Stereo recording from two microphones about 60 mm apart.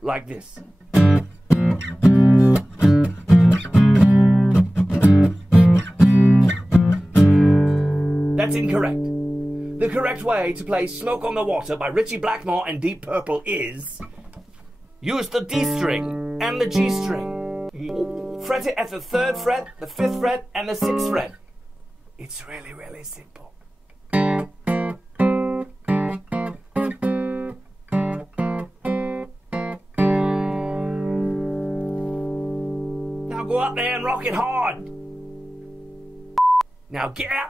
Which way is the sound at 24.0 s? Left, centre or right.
Right.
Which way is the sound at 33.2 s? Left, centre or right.
Centre.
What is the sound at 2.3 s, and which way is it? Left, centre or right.
Music, centre.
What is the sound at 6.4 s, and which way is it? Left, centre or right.
Music, centre.